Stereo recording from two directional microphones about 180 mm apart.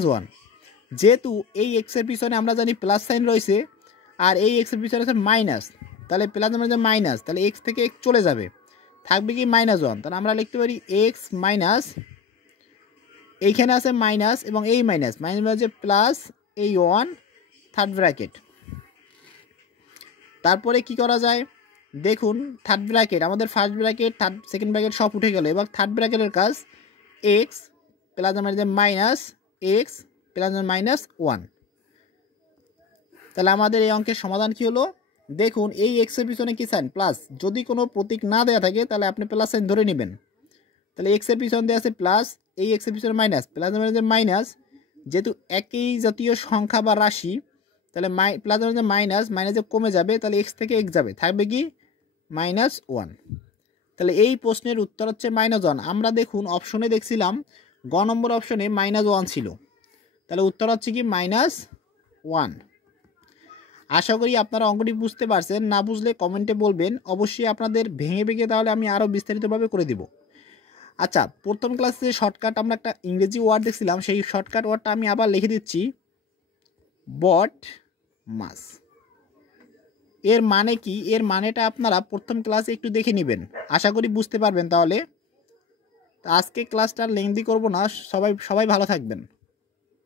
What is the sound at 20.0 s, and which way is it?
Speech, 35° left (ahead or behind).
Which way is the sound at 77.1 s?
35° left (ahead or behind).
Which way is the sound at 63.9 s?
35° left (ahead or behind).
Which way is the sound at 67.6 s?
35° left (ahead or behind).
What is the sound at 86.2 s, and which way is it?
Speech, 40° left (ahead or behind).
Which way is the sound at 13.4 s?
35° left (ahead or behind).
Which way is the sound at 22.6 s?
35° left (ahead or behind).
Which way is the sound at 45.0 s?
35° left (ahead or behind).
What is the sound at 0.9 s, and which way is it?
Speech, 35° left (ahead or behind).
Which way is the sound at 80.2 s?
35° left (ahead or behind).